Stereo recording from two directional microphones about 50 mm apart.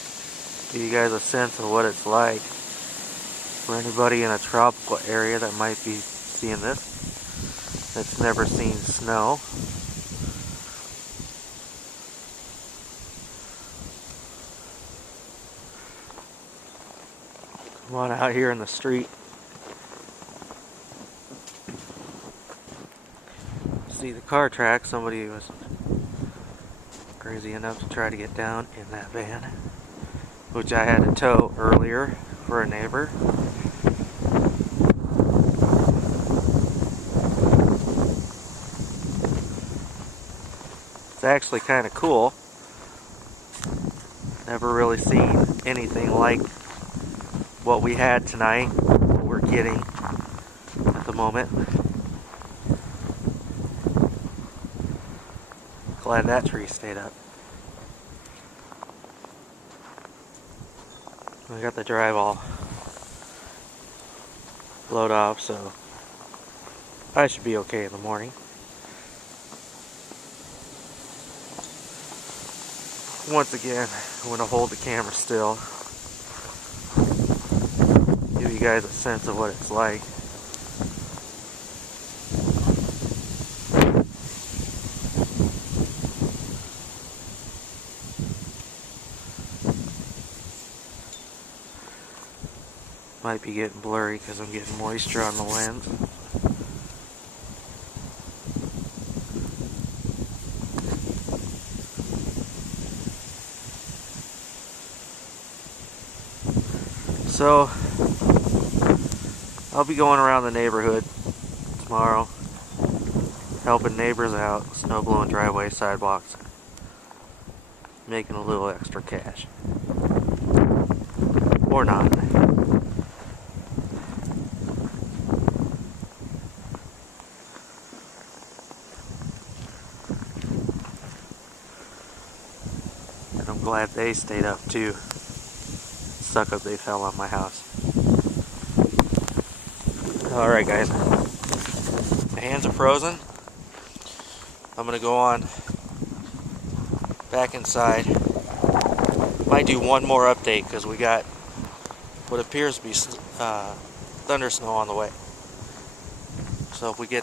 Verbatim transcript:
give you guys a sense of what it's like for anybody in a tropical area that might be seeing this, that's never seen snow. Come on out here in the street. See the car track. Somebody was crazy enough to try to get down in that van, which I had to tow earlier for a neighbor. It's actually kind of cool. Never really seen anything like what we had tonight, what we're getting at the moment. Glad that tree stayed up. We got the drive all blowed off, so I should be okay in the morning. Once again, I'm going to hold the camera still, give you guys a sense of what it's like. Might be getting blurry because I'm getting moisture on the lens. So I'll be going around the neighborhood tomorrow, helping neighbors out, snow blowing driveways, sidewalks, making a little extra cash. Or not. And I'm glad they stayed up too. Suck up they fell on my house. Alright guys, my hands are frozen. I'm gonna go on back inside. Might do one more update because we got what appears to be uh, thunder snow on the way. So if we get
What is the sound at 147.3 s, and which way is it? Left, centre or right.
Speech, centre.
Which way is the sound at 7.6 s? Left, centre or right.
Centre.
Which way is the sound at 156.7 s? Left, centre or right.
Centre.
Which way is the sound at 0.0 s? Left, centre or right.
Centre.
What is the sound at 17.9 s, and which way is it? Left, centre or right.
Speech, centre.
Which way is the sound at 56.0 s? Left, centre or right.
Centre.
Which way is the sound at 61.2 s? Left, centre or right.
Centre.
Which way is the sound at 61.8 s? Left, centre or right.
Centre.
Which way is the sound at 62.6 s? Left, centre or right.
Right.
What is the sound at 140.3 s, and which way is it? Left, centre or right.
Speech, centre.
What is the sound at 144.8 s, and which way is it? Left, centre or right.
Speech, centre.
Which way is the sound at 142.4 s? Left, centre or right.
Centre.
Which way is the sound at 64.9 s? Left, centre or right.
Centre.